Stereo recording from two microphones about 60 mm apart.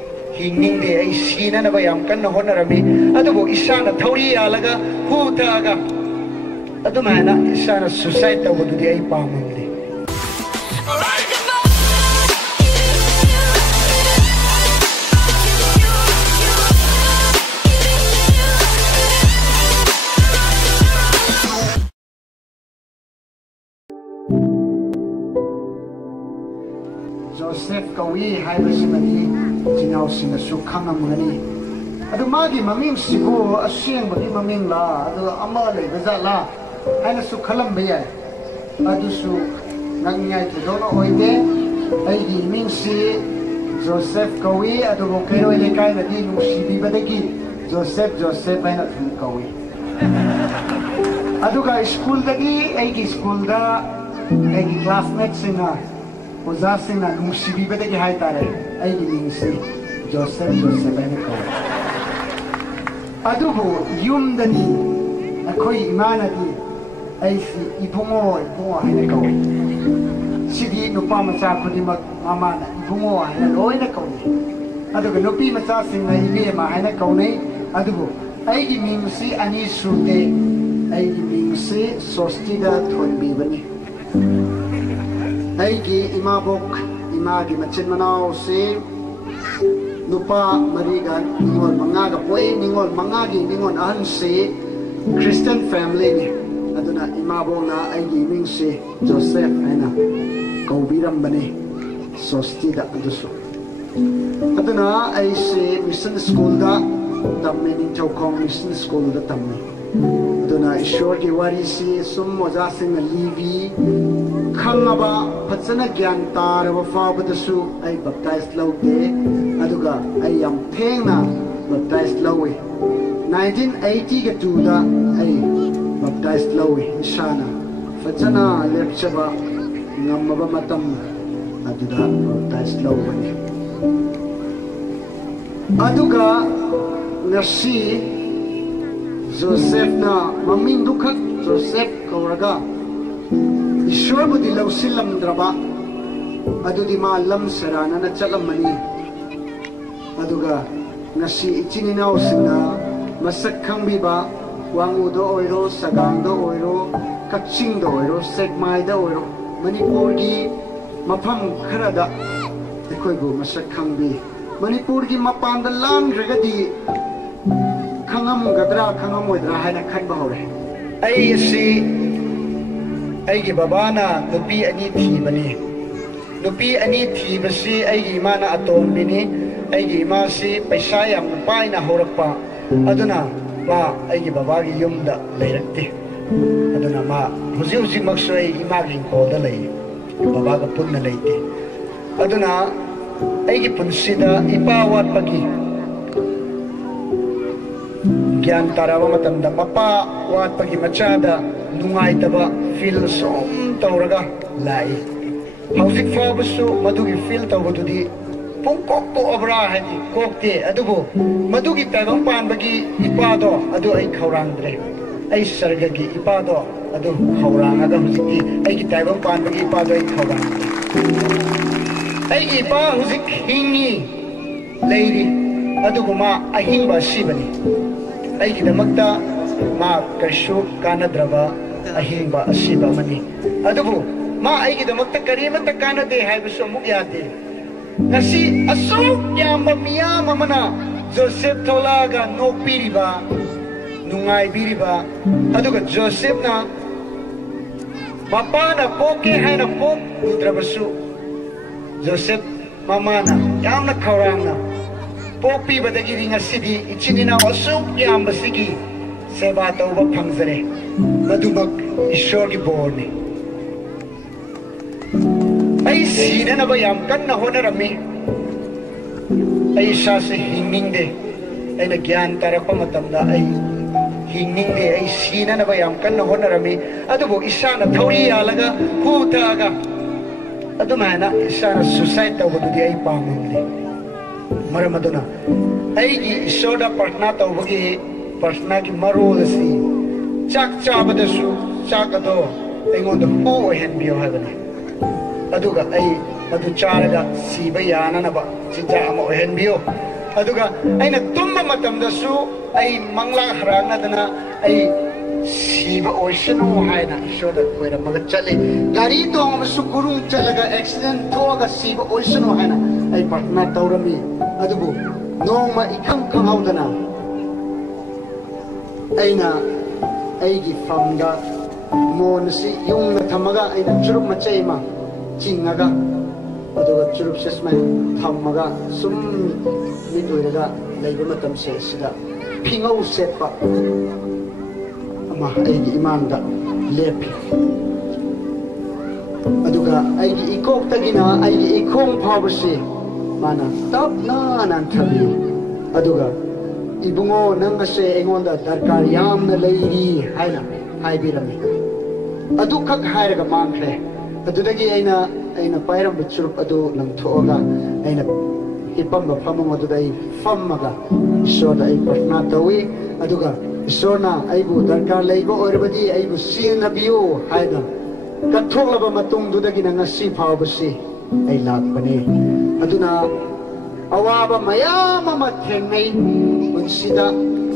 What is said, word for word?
हिंगनिंगदे आई सीननबा याम कन्न होनरमी अदुबो इसाना थौरी आलगा हुथागा अदुमाना इसाना suicide तवदुदि I पामंदे Joseph Kawi haibasingani jinau sina sukhangamani adu magi maming sibu asyeng bagi maming la adu ama le gazala haina sukhalam bayai adu su nangyai thono oide ai gi ming si Joseph Kawi adu bokero ile kai na di nu sibi badagi Joseph Joseph haina thun Kawi adu ga school dagi ai gi school da ai gi classmates singa Oza singna musibi bede ki hai tare ai gi mingsi Joseph Joseph ane ko adu bo yum dani akoi imana di ai si ibungo ibungo ane ko sidi no pa ma cha khudi ma mama na ibungo ane loi na ko adu ga no pi ma cha singna ibe ma ane ko nei adu bo ai gi mingsi ani sute ai gi mingsi sostida thonbi bani Aiki imabok imagi machin manao si nupa marigan ningol mangaga poi ningol mangagi ningon ahan si Christian family ni aduna imabok na aiki ming si Joseph aina kaubiram bani sostida adusu aduna ay si mission school da tamme ning chawkong mission school da tamme aduna ishwar ki wari si sum moja sing livi khangaba phachana gyan taraba fabadasu ai baptize laude aduga ai yam thengna baptize lawi nineteen eighty ga two da ai baptize lawi ishana phachana lepchaba ngamaba matam aduda baptize lawani aduga nasi Joseph na maming dukhat Joseph kauraga Ishwar budi lausilam draba adu di ma lam sarana na chalam mani aduga nasi ichininaw sina masak khangbi ba wangu do oiro sagang do oiro kaching do oiro segmai do oiro manipur gi mafam kharada ekoi bu masak khangbi manipur gi mapan da lang regadi khangam gadra khangam oidra haina khanba hore ai si Aigi babana nupi ani thibani nupi ani thibasi aigi mana atom bini aigi ma si paisa yam paina horakpa aduna ma aigi baba gi yumda leirakti aduna ma huji huji maksoi ima gi ko da lei baba ga punna leiti aduna ay punsida ipawat pagi gyan tarawa matanda papa wat pagi machada nungay taba feel som tawraga lai hausik fabasu madugi feel tawdudi pungkok ko obra hadi kokte adubo madugi tagam pan bagi ipado adu ay khawrangdre ay sargagi ipado adu khawrangaga hujikti ay kitagam pan bagi ipado ay khawrang ay ipa hujik hingi leiri aduguma ahingba sibani ay kidamagda ma karshu kanadraba ahingba asiba mani adubu ma ay kidamagda karimata kanade haibasu mugyate nasi asuk yamba miyama mana Joseph tholaga no piriba nungai biriba aduga Joseph na mapana poke haina pok udrabasu Joseph mamana yamna khawrangna popi badagi ringa sidi ichinina asuk yamba sigi seba tawba phangzare madumak ishwar ki borni ay sina na ba yam kan na honarami ay sa se hingmingde ay nagyan tarak pamatamda ay hingmingde ay sina na ba yam kan na honarami adubo isa na thawri alaga hutaga adumana isa na suicide tawbudi ay pamimde maramaduna ay gi isoda partna tawbagi partna ki marol si chak chabadasu chakado ay ngondo ho henbiyo habani aduga ay madu charaga siba yana na ba sinja ama henbiyo aduga ay natumba matamdasu ay mangla harana dana ay siba oisano haina isoda koira maga chale gari dong masu kurung chalaga accident thoga siba oisano haina ay partna tawrami adubu nongma ikang kangawdana ayna aygi famga monsi yung nathamaga ayna churup machayma chingaga aduga churup sesmay thamaga sum mitoiraga layba matam se sida pingaw setpa ama aygi imanda lepi aduga aygi ikok tagina aygi ikong phawasi mana tap na nan thabi aduga ibungo nang ase engonda darkar yamna leiri haina haibirami adu khak hairaga mangkhre adudagi aina aina pairam bichurup adu lamthoga aina ipamba famam adudai fammaga isoda ai partna tawi aduga isona aibu darkar leibo orbadi aibu sinabiyo haida kathoglaba matung dudagi nangasi phawbasi ai lakpani aduna awaba mayama mathengay unsida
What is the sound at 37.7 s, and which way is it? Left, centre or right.
A man's voice, left.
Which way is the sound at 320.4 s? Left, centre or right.
Left.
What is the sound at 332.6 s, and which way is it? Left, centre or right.
A man's voice, left.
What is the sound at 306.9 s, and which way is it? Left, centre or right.
A man's voice, right.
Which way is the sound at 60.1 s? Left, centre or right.
Left.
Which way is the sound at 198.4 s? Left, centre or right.
Right.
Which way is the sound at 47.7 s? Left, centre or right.
Left.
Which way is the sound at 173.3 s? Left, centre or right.
Right.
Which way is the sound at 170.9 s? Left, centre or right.
Right.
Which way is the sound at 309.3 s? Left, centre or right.
Left.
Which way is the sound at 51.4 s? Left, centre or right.
Left.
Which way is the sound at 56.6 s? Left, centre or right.
Left.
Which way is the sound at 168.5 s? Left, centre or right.
Left.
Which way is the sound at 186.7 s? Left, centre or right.
Right.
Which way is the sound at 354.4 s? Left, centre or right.
Left.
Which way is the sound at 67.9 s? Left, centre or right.
Left.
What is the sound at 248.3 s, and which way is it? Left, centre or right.
A man's voice, right.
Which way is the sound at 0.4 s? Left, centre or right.
Right.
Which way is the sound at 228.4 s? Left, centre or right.
Right.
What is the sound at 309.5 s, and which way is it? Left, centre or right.
A man's voice, left.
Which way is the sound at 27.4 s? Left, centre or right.
Left.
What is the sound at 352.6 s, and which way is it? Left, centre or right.
A man's voice, left.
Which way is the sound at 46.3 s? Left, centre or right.
Left.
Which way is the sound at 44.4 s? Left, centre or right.
Left.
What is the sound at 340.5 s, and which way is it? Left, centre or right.
A man's voice, left.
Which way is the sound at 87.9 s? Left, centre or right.
Left.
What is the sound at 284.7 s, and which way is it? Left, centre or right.
Speech, right.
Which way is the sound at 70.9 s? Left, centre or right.
Left.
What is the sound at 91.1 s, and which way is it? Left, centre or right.
A man's voice, left.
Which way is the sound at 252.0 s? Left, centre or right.
Right.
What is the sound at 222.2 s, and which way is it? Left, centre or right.
A man's voice, right.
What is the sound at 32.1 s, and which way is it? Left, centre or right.
Speech, left.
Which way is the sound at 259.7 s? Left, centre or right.
Right.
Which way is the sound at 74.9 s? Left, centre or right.
Left.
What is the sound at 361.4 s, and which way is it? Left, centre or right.
A man's voice, left.